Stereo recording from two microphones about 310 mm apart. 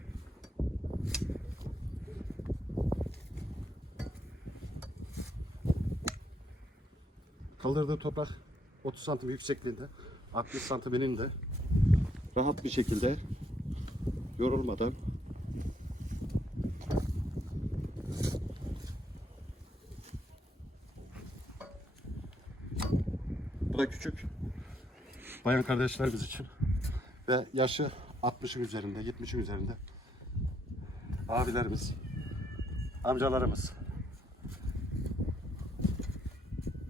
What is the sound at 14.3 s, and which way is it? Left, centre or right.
Speech, right.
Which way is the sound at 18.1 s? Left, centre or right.
Centre.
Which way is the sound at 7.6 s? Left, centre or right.
Centre.